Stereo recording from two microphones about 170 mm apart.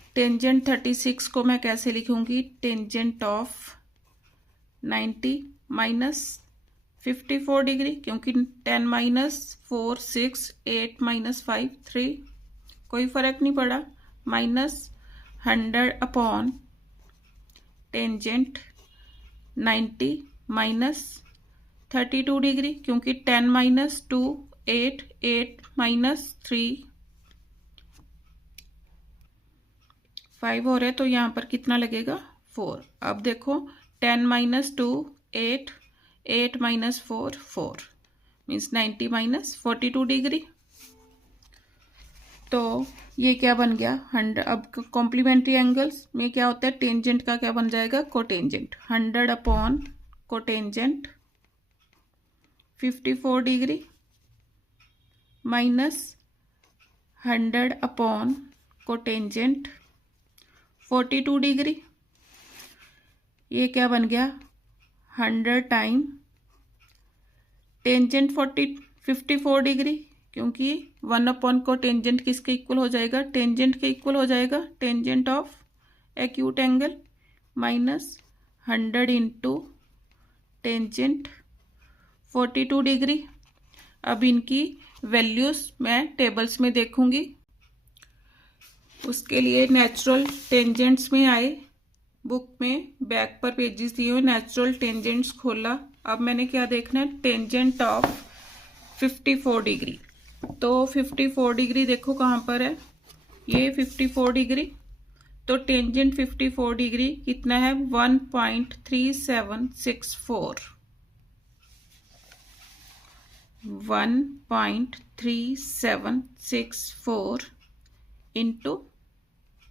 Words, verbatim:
Tangent thirty six को मैं कैसे लिखूंगी, tangent of ninety minus fifty four degree, क्योंकि ten minus four six, eight minus five three, कोई फर्क नहीं पड़ा, minus hundred upon tangent ninety minus thirty two degree, क्योंकि ten minus two eight, eight minus three five हो रहा है, तो यहाँ पर कितना लगेगा फोर। अब देखो ten minus two eight, eight minus four four, means ninety minus forty two degree. तो ये क्या बन गया हंड्रेड। अब कॉम्प्लीमेंट्री एंगल्स में क्या होता है, टेंजेंट का क्या बन जाएगा, cotangent, hundred upon cotangent fifty four degree minus hundred upon cotangent forty two degree. ये क्या बन गया, hundred time tangent forty fifty four degree, क्योंकि वन अपॉन को टेंजेंट किसके इक्वल हो जाएगा, टेंजेंट के इक्वल हो जाएगा, tangent of acute angle minus hundred into tangent forty two degree. अब इनकी वैल्यूज मैं टेबल्स में देखूंगी। उसके लिए नेचुरल टेंजेंट्स में आए, बुक में बैक पर पेजेस दिए हुए, नेचुरल टेंजेंट्स खोला। अब मैंने क्या देखना है, tangent of fifty four degree. तो फिफ्टी फोर डिग्री देखो कहाँ पर है, ये फिफ्टी फोर डिग्री। तो टेंजेंट फिफ्टी फोर डिग्री कितना है, one point three seven six four, one point three seven six four into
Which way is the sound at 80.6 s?
10° right (ahead or behind).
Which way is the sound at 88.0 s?
10° right (ahead or behind).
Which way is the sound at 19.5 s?
15° right (ahead or behind).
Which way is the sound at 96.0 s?
10° right (ahead or behind).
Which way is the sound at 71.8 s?
15° right (ahead or behind).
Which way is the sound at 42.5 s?
10° right (ahead or behind).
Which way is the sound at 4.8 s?
15° right (ahead or behind).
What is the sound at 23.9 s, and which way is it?
Speech, 10° right (ahead or behind).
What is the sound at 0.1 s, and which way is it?
Speech, 15° right (ahead or behind).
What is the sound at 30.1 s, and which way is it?
Speech, 10° right (ahead or behind).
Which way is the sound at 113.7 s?
5° right (ahead or behind).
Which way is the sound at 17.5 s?
10° right (ahead or behind).